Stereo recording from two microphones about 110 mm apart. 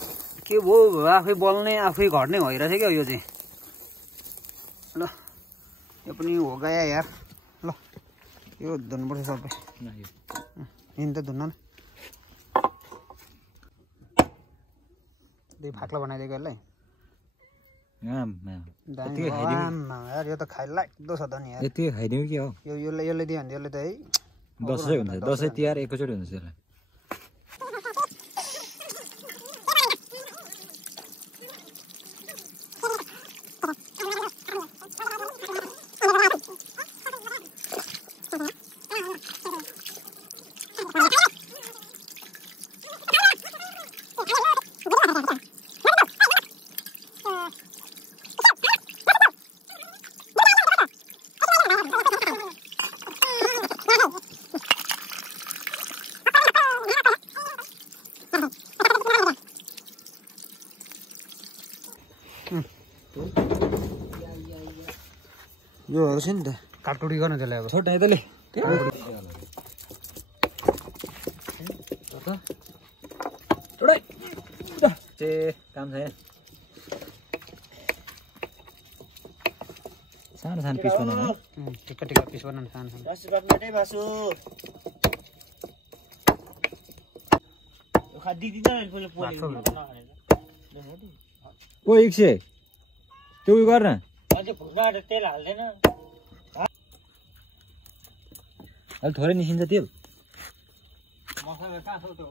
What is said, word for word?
के भो आफै बल्ने आफै घट्ने भइरहेछ क्या यो चाहिँ। ल यो पनि हो गया यार। ल यो धुनुपर्छ सबै। हिँड त धुन्न न। दुई फाक्ला बनाइदिएको यसलाई। यार यो त खाइ लाग्दो छ त नि यार। यति खाइदिउँ के हो? यो यसले यसले दियो भने यसले त है दसैँ हुन्छ। दसैँ तिहार एकैचोटि हुन्छ यसलाई। यो हेर्छ नि त काटकुटी गर्न त्यसलाई अब छोटा यतले काम छैन। सानो सानो पिस बनाउनु टिक्का टिक्का पिस बनाउनु सानो सानो। ओ एक सय त्यो उयो गर न। तेल हाल्दैन अलि थोरै निस्किन्छ तेल।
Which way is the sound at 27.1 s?
Centre (ahead or behind).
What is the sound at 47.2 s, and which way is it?
Drip, 15° right (ahead or behind).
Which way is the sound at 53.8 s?
Centre (ahead or behind).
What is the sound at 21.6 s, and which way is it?
Speech, 35° left (ahead or behind).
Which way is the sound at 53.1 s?
25° right (ahead or behind).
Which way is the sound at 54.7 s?
10° right (ahead or behind).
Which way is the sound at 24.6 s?
5° left (ahead or behind).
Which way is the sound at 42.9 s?
15° right (ahead or behind).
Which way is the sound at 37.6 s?
Centre (ahead or behind).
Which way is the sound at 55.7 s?
10° right (ahead or behind).